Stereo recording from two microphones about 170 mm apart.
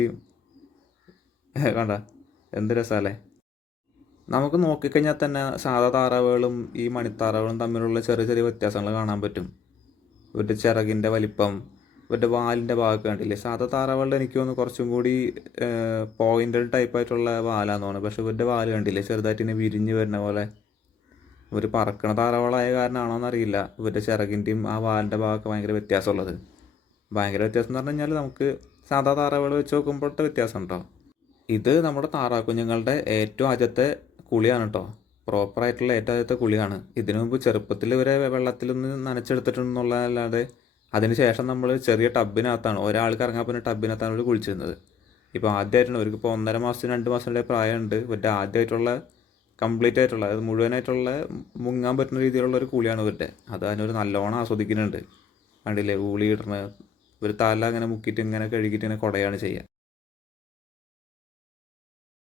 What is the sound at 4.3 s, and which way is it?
A man's voice, 15° left (ahead or behind).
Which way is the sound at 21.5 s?
15° left (ahead or behind).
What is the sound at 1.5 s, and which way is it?
A man's voice, 15° left (ahead or behind).